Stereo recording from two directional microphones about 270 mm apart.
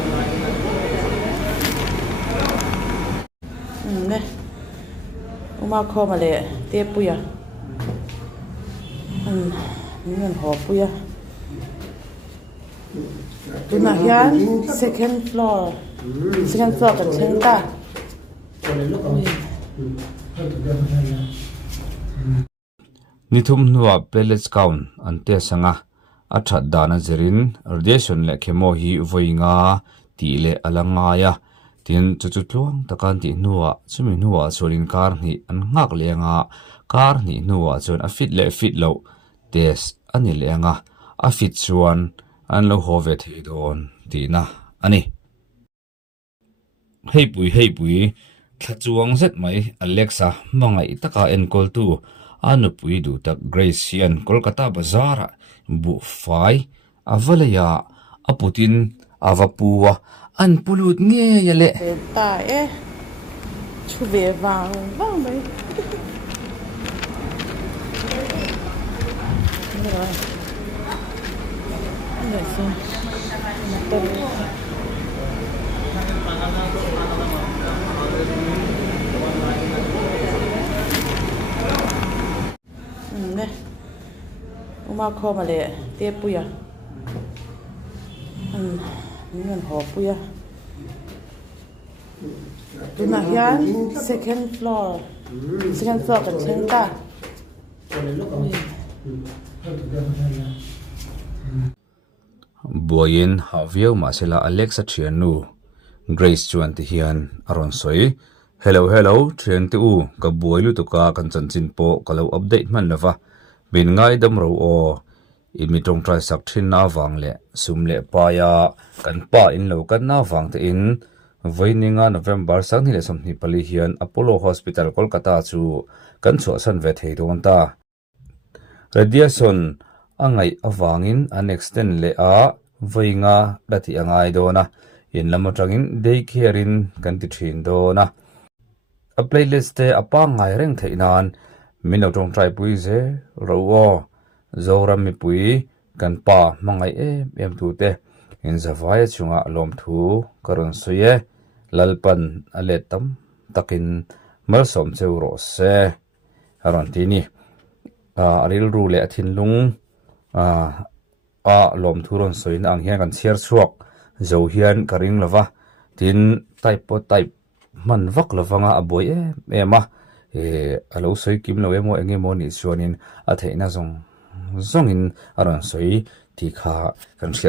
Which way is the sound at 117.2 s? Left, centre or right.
Centre.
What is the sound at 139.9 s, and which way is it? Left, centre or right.
Speech, right.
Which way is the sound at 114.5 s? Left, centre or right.
Right.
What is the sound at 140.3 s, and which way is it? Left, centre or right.
Speech, centre.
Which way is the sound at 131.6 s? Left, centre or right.
Centre.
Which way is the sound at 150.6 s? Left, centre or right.
Centre.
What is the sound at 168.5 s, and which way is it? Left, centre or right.
Speech, right.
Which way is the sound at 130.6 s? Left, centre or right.
Right.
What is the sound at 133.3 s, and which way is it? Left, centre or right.
Speech, right.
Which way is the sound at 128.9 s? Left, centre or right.
Centre.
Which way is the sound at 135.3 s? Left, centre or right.
Right.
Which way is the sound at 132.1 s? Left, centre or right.
Right.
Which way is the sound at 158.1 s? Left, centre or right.
Right.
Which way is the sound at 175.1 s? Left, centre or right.
Right.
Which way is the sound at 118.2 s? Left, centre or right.
Right.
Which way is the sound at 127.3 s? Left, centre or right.
Right.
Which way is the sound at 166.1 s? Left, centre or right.
Right.